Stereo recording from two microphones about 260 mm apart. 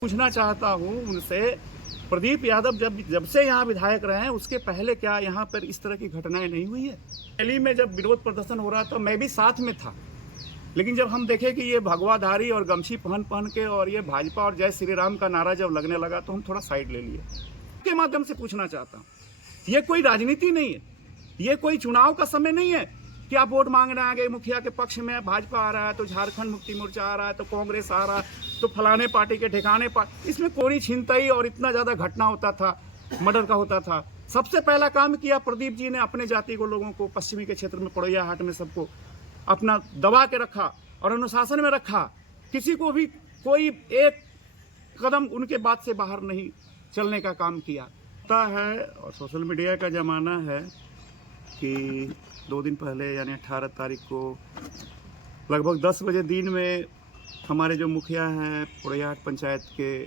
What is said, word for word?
पूछना चाहता हूं उनसे, प्रदीप यादव जब जब से यहाँ विधायक रहे हैं उसके पहले क्या यहाँ पर इस तरह की घटनाएं नहीं हुई है? दिल्ली में जब विरोध प्रदर्शन हो रहा था मैं भी साथ में था, लेकिन जब हम देखे कि ये भगवाधारी और गमछी पहन पहन के और ये भाजपा और जय श्री राम का नारा जब लगने लगा तो हम थोड़ा साइड ले लिए। के माध्यम से पूछना चाहता हूँ, ये कोई राजनीति नहीं है, ये कोई चुनाव का समय नहीं है कि आप वोट मांगने आ गए मुखिया के पक्ष में, भाजपा आ रहा है तो झारखंड मुक्ति मोर्चा आ रहा है तो कांग्रेस आ रहा है तो फलाने पार्टी के ठिकाने पार्टी। इसमें कोरी छिनतई और इतना ज़्यादा घटना होता था, मर्डर का होता था। सबसे पहला काम किया प्रदीप जी ने, अपने जाति को लोगों को पश्चिमी के क्षेत्र में पड़ोया हाट में सबको अपना दबा के रखा और अनुशासन में रखा। किसी को भी कोई एक कदम उनके बात से बाहर नहीं चलने का काम किया है। और सोशल मीडिया का ज़माना है कि दो दिन पहले यानी अठारह तारीख को लगभग दस बजे दिन में हमारे जो मुखिया हैं पड़ोया हाट पंचायत के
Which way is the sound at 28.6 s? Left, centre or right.
Right.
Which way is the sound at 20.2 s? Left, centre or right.
Right.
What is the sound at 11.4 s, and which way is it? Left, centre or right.
Speech, centre.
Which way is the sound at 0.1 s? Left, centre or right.
Right.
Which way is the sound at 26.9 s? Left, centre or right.
Right.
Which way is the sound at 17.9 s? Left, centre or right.
Centre.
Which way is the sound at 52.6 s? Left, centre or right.
Centre.